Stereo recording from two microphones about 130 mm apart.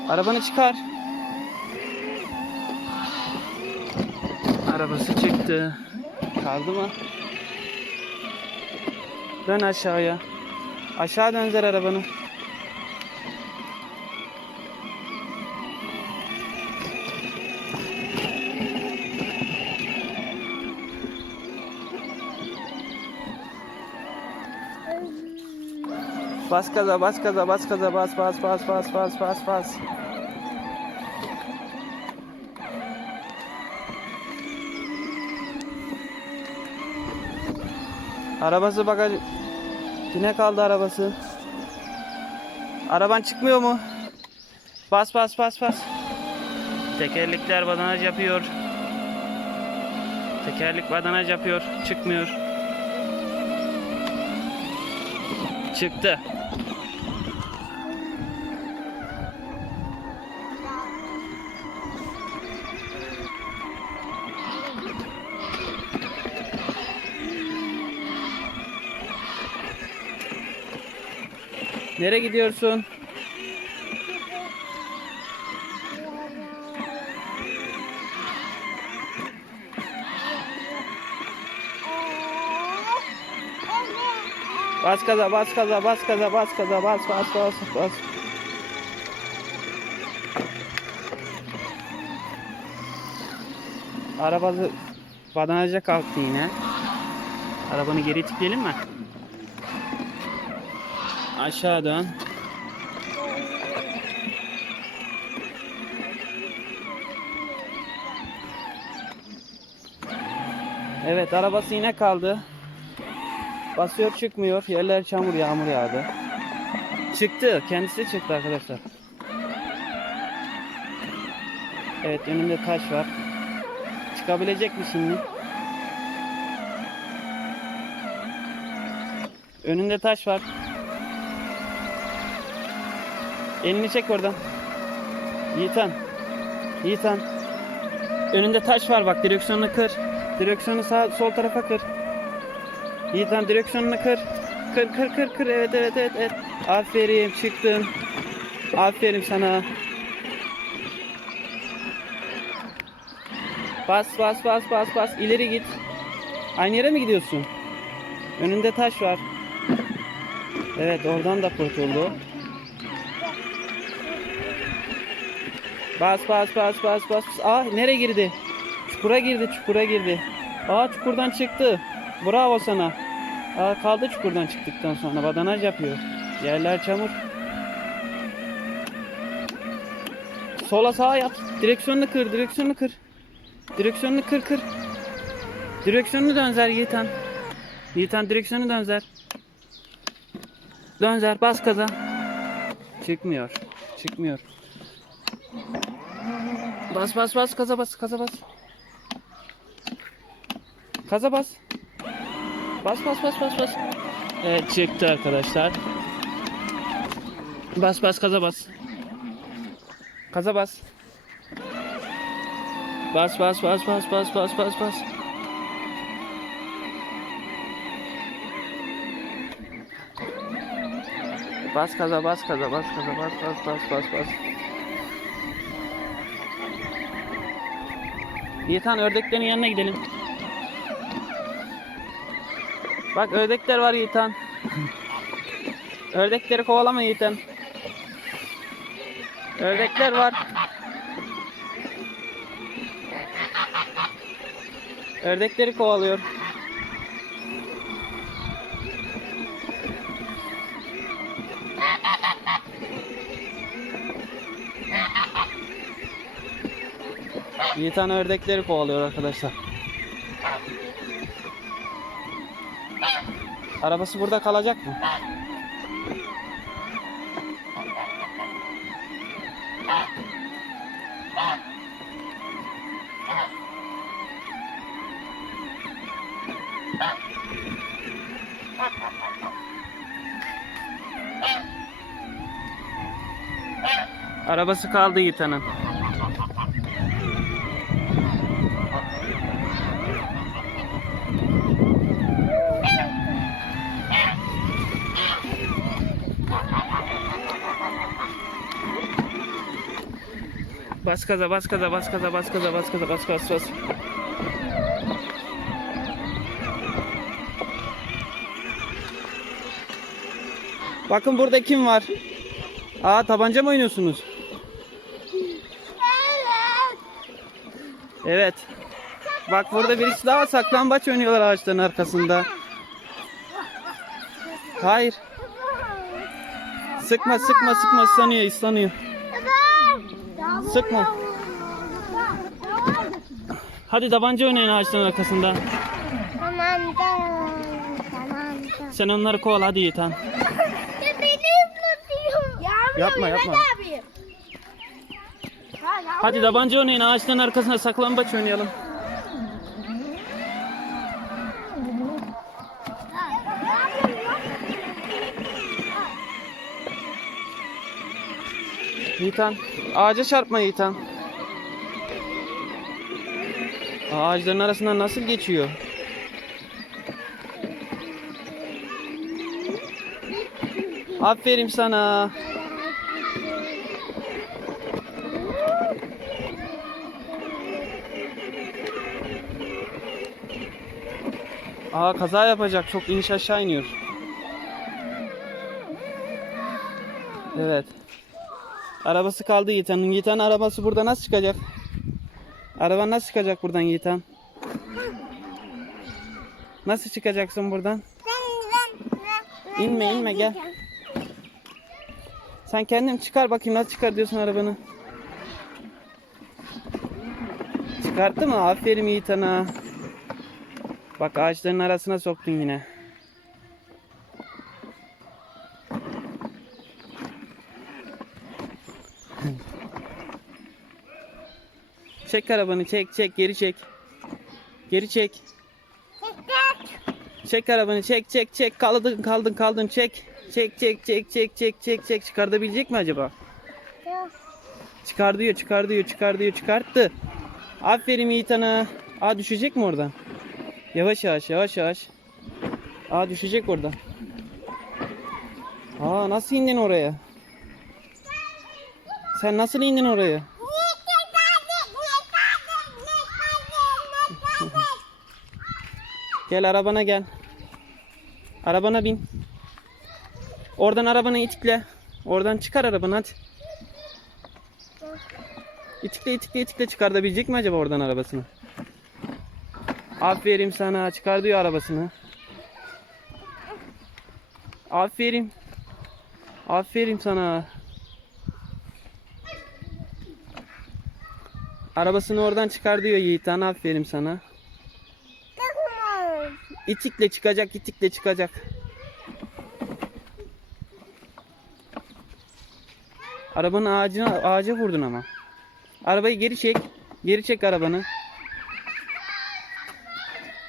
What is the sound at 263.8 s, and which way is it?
Speech, 30° right (ahead or behind).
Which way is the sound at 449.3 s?
25° right (ahead or behind).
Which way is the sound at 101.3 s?
45° right (ahead or behind).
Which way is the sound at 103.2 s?
30° left (ahead or behind).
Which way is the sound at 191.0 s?
25° right (ahead or behind).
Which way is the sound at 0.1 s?
30° right (ahead or behind).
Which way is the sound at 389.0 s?
40° right (ahead or behind).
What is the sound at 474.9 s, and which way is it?
Speech, 15° right (ahead or behind).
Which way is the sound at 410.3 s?
Centre (ahead or behind).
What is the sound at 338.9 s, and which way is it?
Speech, 55° right (ahead or behind).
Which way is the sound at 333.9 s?
55° right (ahead or behind).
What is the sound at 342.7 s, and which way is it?
Children playing, 30° right (ahead or behind).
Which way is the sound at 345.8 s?
30° right (ahead or behind).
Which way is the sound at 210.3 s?
25° right (ahead or behind).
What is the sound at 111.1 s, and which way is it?
Speech, 20° right (ahead or behind).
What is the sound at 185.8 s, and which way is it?
Speech, 15° right (ahead or behind).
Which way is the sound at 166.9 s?
15° right (ahead or behind).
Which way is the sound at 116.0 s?
15° left (ahead or behind).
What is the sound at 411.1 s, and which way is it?
Speech, 20° right (ahead or behind).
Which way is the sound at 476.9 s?
15° right (ahead or behind).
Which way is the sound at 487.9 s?
25° right (ahead or behind).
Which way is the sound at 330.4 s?
35° right (ahead or behind).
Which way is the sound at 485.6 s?
15° right (ahead or behind).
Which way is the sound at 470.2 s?
25° right (ahead or behind).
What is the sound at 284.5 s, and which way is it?
Speech, 40° right (ahead or behind).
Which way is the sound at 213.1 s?
60° right (ahead or behind).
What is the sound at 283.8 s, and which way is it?
Chicken, 55° right (ahead or behind).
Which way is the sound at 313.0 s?
20° right (ahead or behind).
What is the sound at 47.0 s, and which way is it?
Speech, 30° right (ahead or behind).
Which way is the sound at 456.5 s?
30° right (ahead or behind).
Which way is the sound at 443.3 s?
35° right (ahead or behind).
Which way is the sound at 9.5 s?
30° right (ahead or behind).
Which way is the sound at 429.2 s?
30° right (ahead or behind).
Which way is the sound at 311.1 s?
30° right (ahead or behind).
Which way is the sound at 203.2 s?
50° right (ahead or behind).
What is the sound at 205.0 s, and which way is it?
Speech, 70° right (ahead or behind).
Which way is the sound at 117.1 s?
20° right (ahead or behind).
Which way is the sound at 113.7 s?
20° right (ahead or behind).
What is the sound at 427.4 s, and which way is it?
Speech, 25° right (ahead or behind).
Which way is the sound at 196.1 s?
5° left (ahead or behind).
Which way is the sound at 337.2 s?
25° left (ahead or behind).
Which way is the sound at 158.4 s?
20° right (ahead or behind).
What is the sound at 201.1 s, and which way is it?
Speech, 15° right (ahead or behind).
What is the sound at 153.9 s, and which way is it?
Speech, 15° right (ahead or behind).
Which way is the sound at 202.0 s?
15° left (ahead or behind).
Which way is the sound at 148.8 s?
25° right (ahead or behind).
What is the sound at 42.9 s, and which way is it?
Speech, 30° right (ahead or behind).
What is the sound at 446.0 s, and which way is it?
Speech, 35° right (ahead or behind).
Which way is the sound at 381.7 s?
10° right (ahead or behind).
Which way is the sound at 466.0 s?
20° right (ahead or behind).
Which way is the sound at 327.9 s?
40° right (ahead or behind).